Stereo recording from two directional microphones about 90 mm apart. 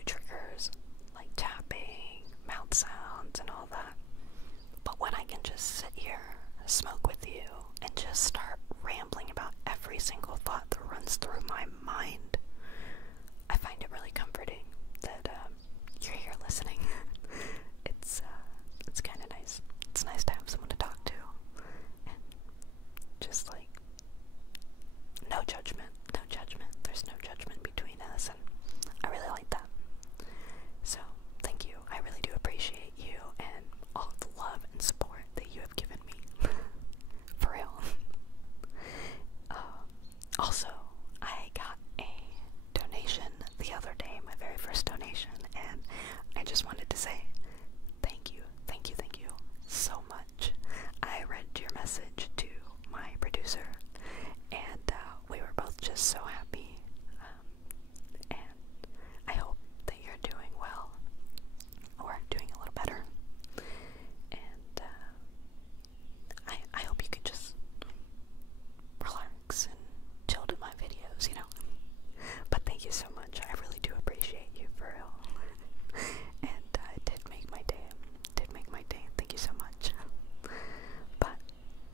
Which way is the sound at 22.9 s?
30° left (ahead or behind).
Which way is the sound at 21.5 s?
30° left (ahead or behind).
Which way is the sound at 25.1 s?
35° left (ahead or behind).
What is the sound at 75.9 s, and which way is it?
Whispering, 35° right (ahead or behind).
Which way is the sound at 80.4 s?
35° left (ahead or behind).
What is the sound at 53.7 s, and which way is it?
Whispering, 15° left (ahead or behind).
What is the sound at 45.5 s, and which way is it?
Whispering, 40° right (ahead or behind).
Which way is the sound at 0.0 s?
30° left (ahead or behind).